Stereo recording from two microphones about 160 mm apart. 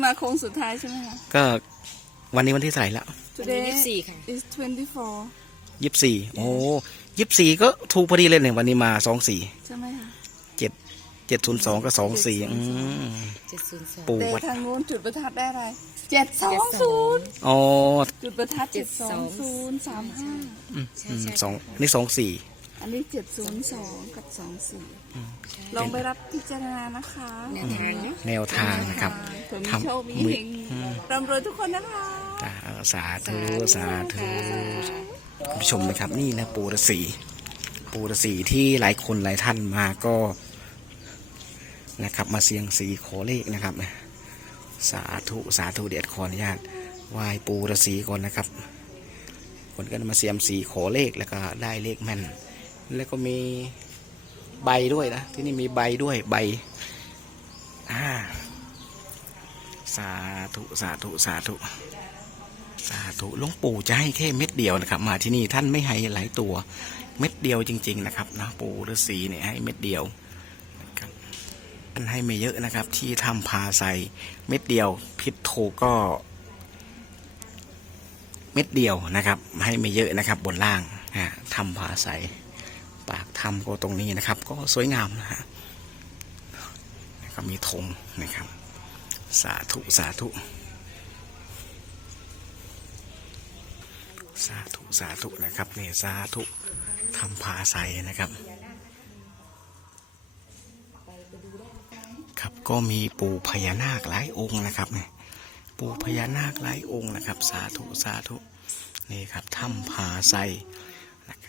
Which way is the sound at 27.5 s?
60° right (ahead or behind).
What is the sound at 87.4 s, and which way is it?
A man's voice, centre (ahead or behind).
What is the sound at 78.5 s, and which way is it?
A man's voice, 15° right (ahead or behind).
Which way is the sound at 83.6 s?
5° right (ahead or behind).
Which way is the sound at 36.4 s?
15° right (ahead or behind).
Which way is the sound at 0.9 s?
Centre (ahead or behind).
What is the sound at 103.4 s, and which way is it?
Speech, 10° left (ahead or behind).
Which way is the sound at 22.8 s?
10° right (ahead or behind).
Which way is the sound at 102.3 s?
15° left (ahead or behind).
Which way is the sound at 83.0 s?
30° right (ahead or behind).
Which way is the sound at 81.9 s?
20° right (ahead or behind).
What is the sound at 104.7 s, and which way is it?
Speech, 25° left (ahead or behind).